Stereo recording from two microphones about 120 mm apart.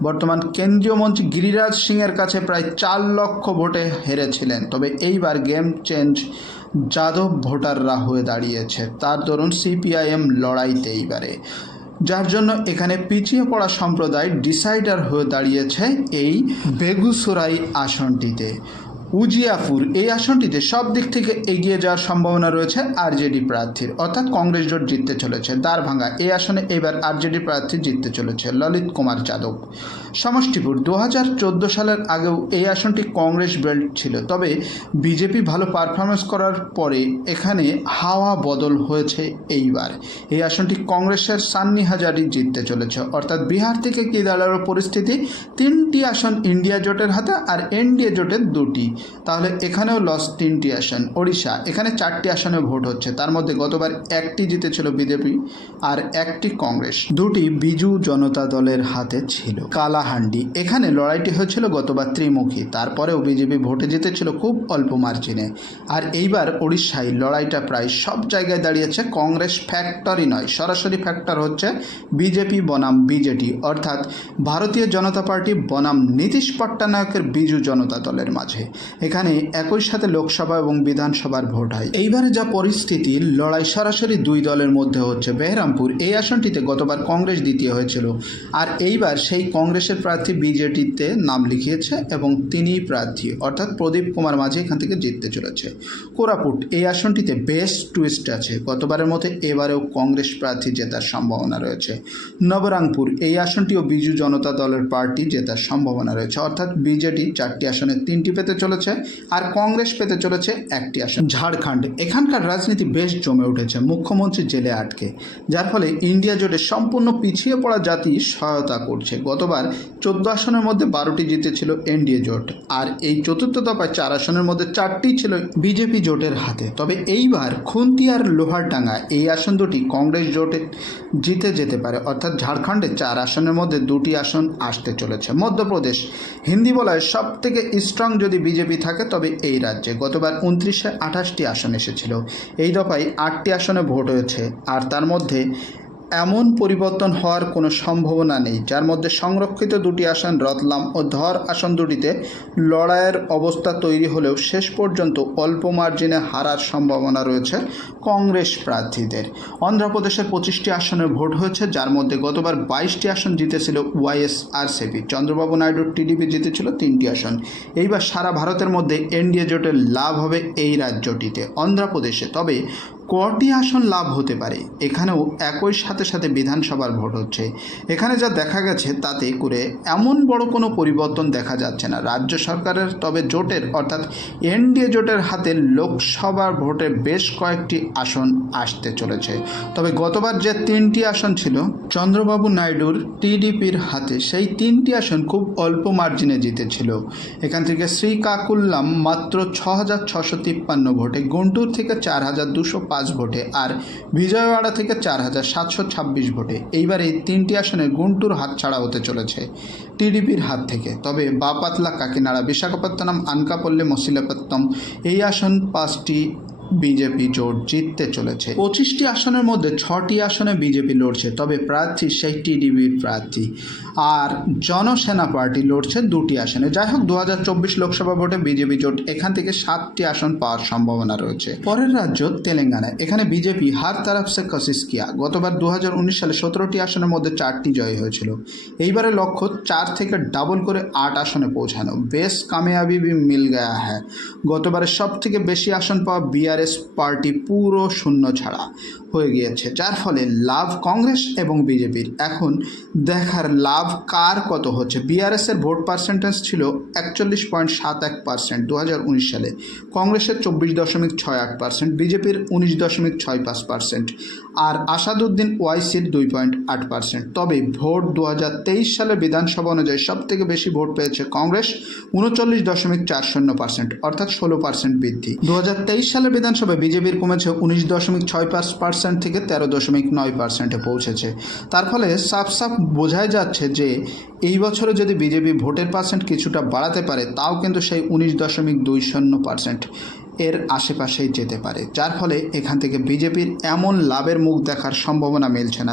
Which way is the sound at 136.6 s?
30° left (ahead or behind).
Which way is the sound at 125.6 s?
50° left (ahead or behind).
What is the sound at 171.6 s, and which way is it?
A man's voice, 25° left (ahead or behind).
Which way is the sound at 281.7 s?
40° left (ahead or behind).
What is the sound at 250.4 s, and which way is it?
A man's voice, 35° left (ahead or behind).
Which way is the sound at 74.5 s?
30° left (ahead or behind).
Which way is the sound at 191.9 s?
40° left (ahead or behind).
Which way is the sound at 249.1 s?
40° left (ahead or behind).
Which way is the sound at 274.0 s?
40° left (ahead or behind).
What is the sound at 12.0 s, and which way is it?
A man's voice, 40° left (ahead or behind).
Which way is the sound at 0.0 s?
40° left (ahead or behind).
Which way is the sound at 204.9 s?
40° left (ahead or behind).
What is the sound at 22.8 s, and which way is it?
A man's voice, 40° left (ahead or behind).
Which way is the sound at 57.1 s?
40° left (ahead or behind).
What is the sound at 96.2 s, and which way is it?
Speech, 35° left (ahead or behind).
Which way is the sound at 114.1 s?
35° left (ahead or behind).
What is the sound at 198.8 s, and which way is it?
A man's voice, 25° left (ahead or behind).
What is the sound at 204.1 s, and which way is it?
A man's voice, 35° left (ahead or behind).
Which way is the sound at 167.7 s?
30° left (ahead or behind).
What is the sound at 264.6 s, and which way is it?
A man's voice, 35° left (ahead or behind).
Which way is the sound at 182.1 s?
25° left (ahead or behind).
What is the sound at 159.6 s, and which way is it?
A man's voice, 25° left (ahead or behind).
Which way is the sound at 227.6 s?
40° left (ahead or behind).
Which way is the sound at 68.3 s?
35° left (ahead or behind).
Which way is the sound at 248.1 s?
10° left (ahead or behind).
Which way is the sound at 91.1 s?
35° left (ahead or behind).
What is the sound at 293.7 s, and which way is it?
Speech, 15° left (ahead or behind).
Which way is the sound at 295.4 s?
25° left (ahead or behind).